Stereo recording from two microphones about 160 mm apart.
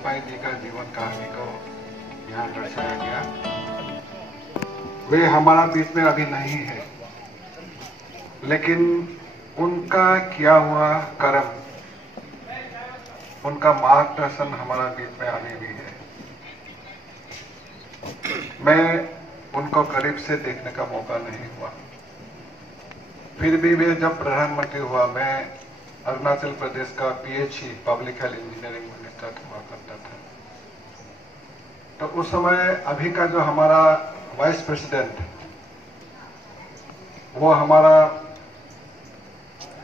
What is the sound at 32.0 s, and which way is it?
A man's voice, 10° left (ahead or behind).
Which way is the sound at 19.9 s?
5° left (ahead or behind).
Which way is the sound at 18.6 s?
10° left (ahead or behind).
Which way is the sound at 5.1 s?
15° left (ahead or behind).